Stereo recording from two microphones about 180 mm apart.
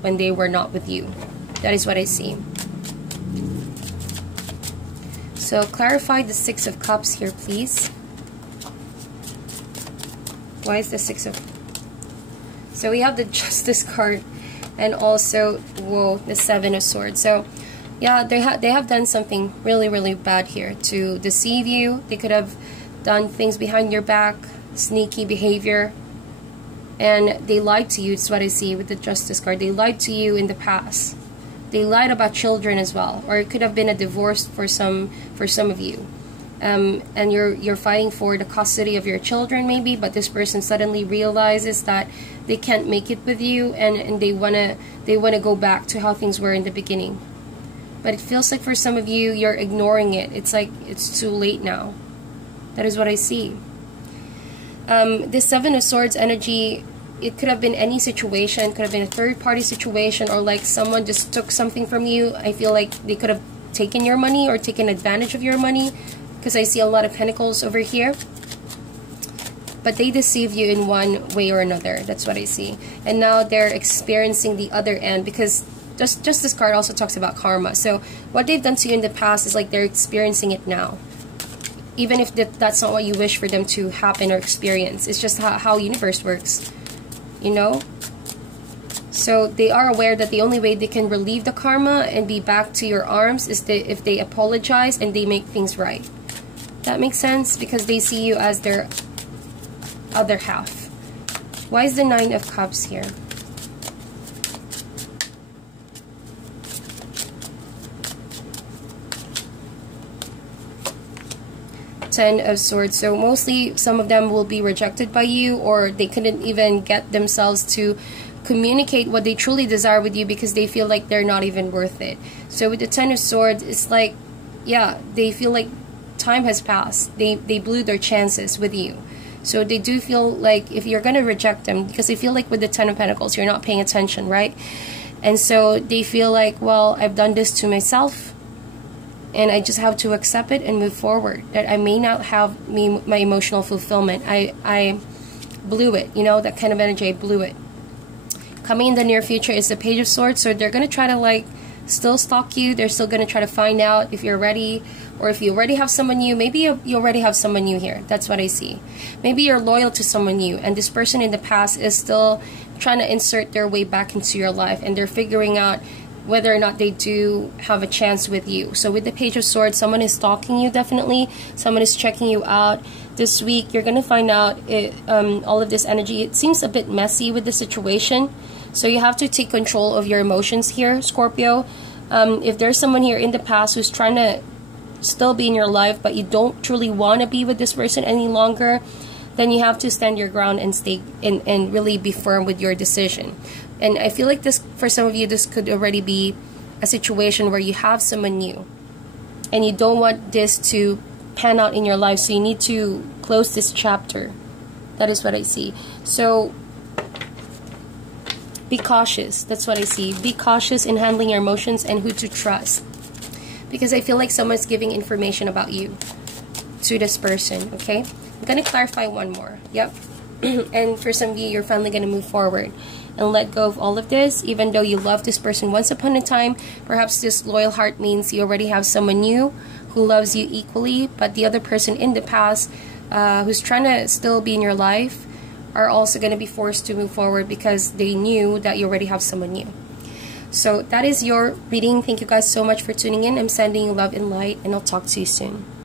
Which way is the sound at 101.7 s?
55° right (ahead or behind).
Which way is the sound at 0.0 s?
60° right (ahead or behind).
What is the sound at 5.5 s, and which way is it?
A woman's voice, 55° right (ahead or behind).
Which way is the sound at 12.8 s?
55° right (ahead or behind).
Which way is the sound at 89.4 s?
55° right (ahead or behind).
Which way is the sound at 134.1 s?
50° right (ahead or behind).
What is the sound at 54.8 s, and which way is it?
A woman's voice, 45° right (ahead or behind).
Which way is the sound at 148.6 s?
50° right (ahead or behind).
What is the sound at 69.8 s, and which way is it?
A woman's voice, 50° right (ahead or behind).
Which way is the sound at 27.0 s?
60° right (ahead or behind).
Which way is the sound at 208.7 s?
35° right (ahead or behind).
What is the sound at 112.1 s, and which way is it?
A woman's voice, 55° right (ahead or behind).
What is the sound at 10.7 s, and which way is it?
A woman's voice, 55° right (ahead or behind).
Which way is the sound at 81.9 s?
55° right (ahead or behind).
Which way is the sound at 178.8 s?
35° right (ahead or behind).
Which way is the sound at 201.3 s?
35° right (ahead or behind).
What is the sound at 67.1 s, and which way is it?
A woman's voice, 55° right (ahead or behind).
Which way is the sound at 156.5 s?
50° right (ahead or behind).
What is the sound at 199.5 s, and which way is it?
A woman's voice, 35° right (ahead or behind).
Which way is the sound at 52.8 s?
55° right (ahead or behind).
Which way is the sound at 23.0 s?
55° right (ahead or behind).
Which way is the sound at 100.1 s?
55° right (ahead or behind).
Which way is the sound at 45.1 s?
60° right (ahead or behind).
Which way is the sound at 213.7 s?
55° right (ahead or behind).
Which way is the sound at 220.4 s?
60° right (ahead or behind).